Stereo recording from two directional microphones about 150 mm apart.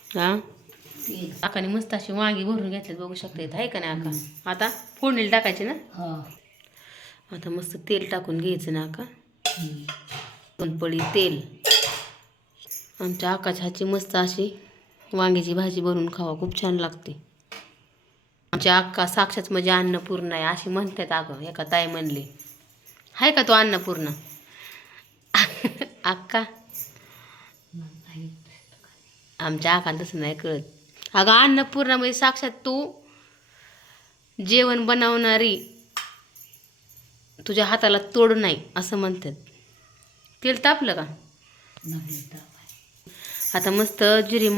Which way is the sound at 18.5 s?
25° left (ahead or behind).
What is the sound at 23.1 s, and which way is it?
Speech, 25° left (ahead or behind).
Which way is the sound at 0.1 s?
10° right (ahead or behind).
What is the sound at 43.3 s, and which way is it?
Speech, 15° left (ahead or behind).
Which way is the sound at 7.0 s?
5° left (ahead or behind).